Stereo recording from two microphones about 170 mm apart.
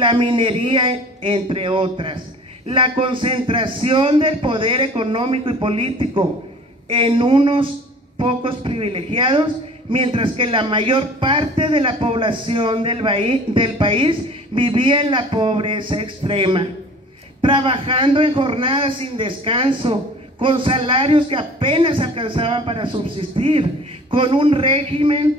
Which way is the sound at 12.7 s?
30° right (ahead or behind).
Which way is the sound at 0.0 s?
30° right (ahead or behind).